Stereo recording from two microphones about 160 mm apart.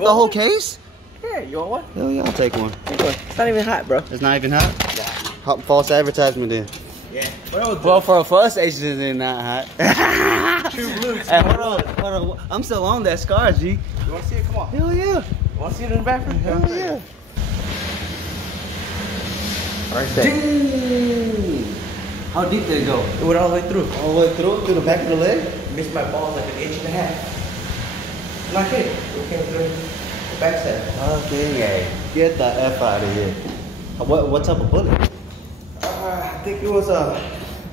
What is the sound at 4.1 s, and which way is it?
Speech, 60° right (ahead or behind).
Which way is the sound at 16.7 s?
15° right (ahead or behind).